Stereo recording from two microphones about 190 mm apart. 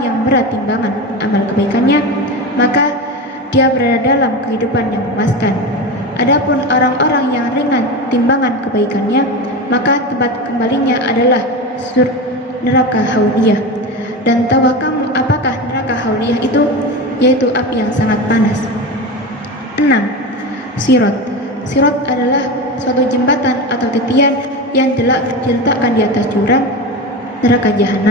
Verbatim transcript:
yang berat timbangan amal kebaikannya, maka dia berada dalam kehidupan yang memuaskan. Adapun orang-orang yang ringan timbangan kebaikannya, maka tempat kembalinya adalah sur neraka Hauliyah. Dan tahu kamu apakah neraka Hauliyah itu? Yaitu api yang sangat panas. enam. Sirat. Sirat adalah suatu jembatan atau titian yang diletakkan di atas jurang neraka jahanam.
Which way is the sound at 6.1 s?
70° left (ahead or behind).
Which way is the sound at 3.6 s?
70° left (ahead or behind).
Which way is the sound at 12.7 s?
70° left (ahead or behind).